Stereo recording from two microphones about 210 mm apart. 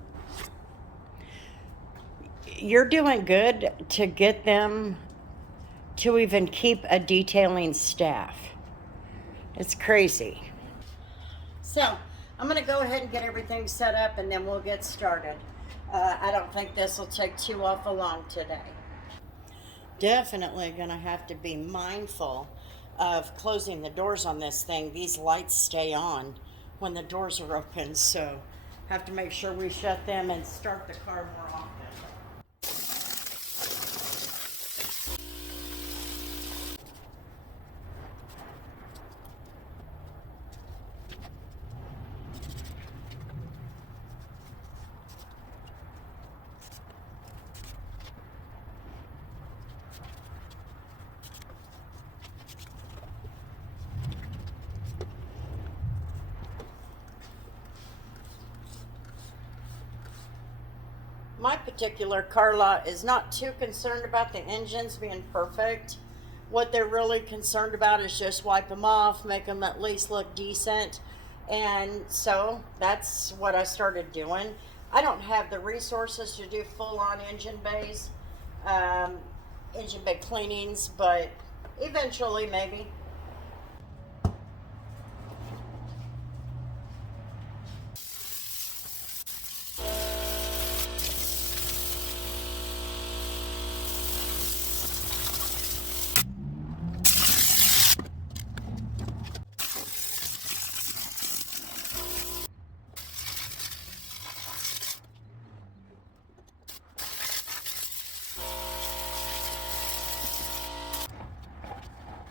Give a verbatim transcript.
You're doing good to get them to even keep a detailing staff. It's crazy. So I'm gonna go ahead and get everything set up and then we'll get started. Uh, I don't think this will take too awful long today. Definitely gonna have to be mindful of closing the doors on this thing. These lights stay on when the doors are open, so have to make sure we shut them and start the car more often. My particular car lot is not too concerned about the engines being perfect. What they're really concerned about is just wipe them off, make them at least look decent. And so that's what I started doing. I don't have the resources to do full-on engine bays, um, engine bay cleanings, but eventually maybe.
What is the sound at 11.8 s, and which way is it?
A woman's voice, 25° left (ahead or behind).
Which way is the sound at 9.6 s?
5° right (ahead or behind).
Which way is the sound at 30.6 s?
50° left (ahead or behind).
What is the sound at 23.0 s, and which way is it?
A woman's voice, 30° right (ahead or behind).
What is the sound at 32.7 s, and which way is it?
Bird, 15° left (ahead or behind).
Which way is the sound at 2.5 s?
Centre (ahead or behind).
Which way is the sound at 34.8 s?
5° left (ahead or behind).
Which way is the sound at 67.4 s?
20° right (ahead or behind).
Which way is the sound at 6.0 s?
5° right (ahead or behind).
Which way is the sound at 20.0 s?
35° right (ahead or behind).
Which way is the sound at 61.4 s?
25° right (ahead or behind).